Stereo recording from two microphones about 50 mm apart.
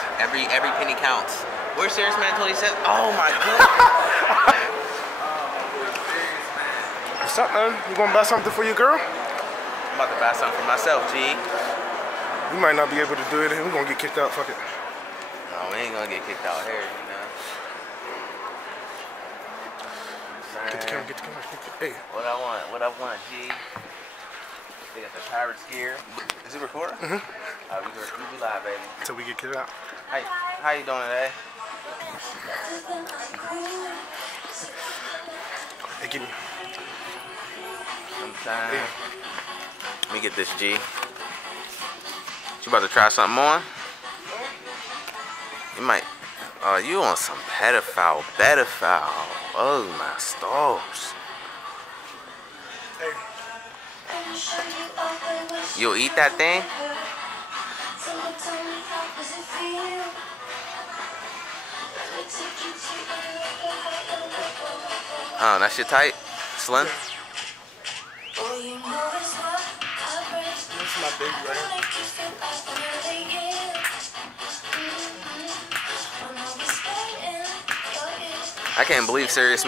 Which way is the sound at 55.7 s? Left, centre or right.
Centre.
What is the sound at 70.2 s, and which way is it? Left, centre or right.
Music, centre.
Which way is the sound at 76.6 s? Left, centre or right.
Centre.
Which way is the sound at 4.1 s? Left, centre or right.
Centre.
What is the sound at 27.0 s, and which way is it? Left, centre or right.
Speech, centre.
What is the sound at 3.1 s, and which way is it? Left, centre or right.
Speech, right.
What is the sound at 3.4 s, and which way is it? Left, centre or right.
Speech, right.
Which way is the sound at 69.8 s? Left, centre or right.
Centre.